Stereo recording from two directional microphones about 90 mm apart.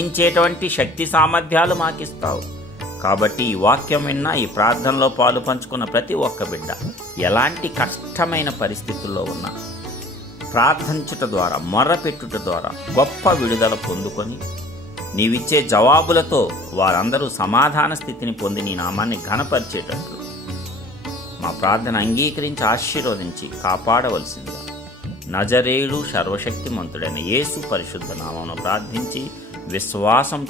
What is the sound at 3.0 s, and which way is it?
Speech, 35° left (ahead or behind).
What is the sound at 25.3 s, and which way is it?
Speech, 25° left (ahead or behind).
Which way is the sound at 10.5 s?
35° left (ahead or behind).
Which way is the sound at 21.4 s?
40° left (ahead or behind).